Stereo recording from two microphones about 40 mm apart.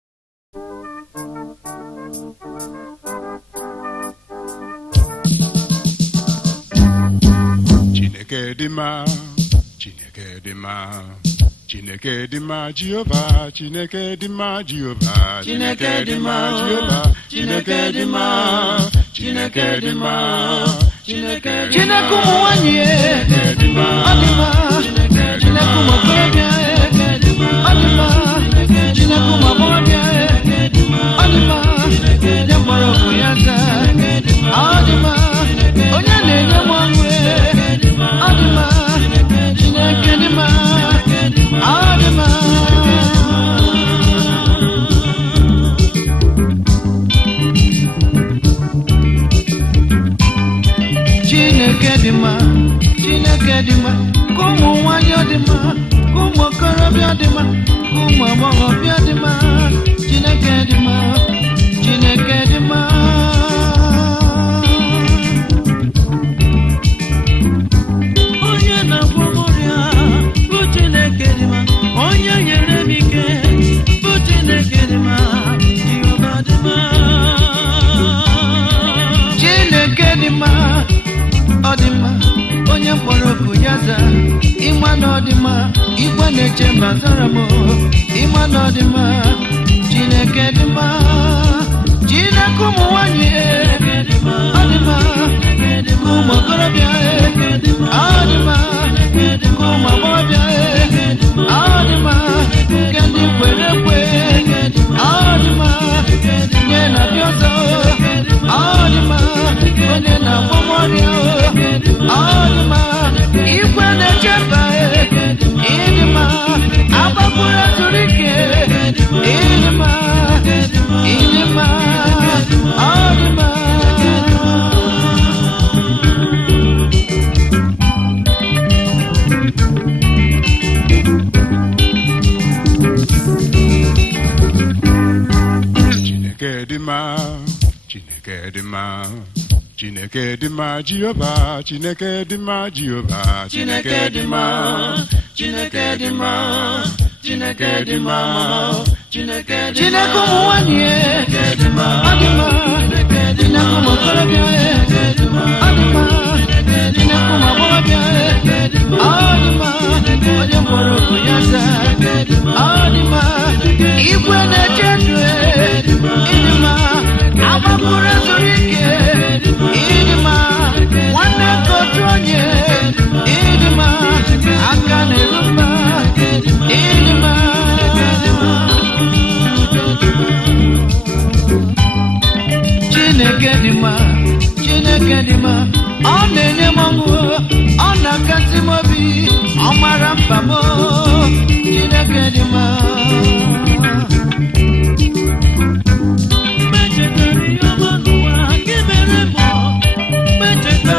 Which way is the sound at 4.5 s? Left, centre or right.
Left.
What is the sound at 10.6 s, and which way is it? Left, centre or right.
Speech, left.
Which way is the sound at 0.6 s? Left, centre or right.
Left.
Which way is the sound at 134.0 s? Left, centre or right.
Left.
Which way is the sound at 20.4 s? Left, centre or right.
Left.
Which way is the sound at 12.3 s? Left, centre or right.
Left.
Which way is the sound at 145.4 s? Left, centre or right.
Left.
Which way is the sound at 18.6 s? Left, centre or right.
Left.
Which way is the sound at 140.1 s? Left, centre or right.
Left.